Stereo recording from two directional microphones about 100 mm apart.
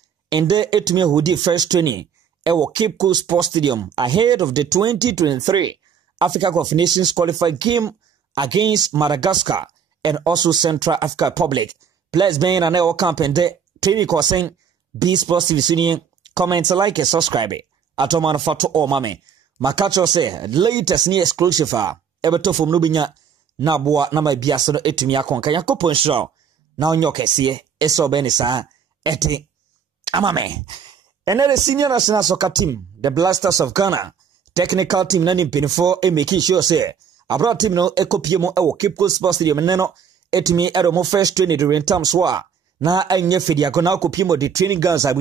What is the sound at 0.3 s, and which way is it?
Speech, 45° right (ahead or behind).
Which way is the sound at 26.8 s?
45° right (ahead or behind).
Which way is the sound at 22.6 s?
45° right (ahead or behind).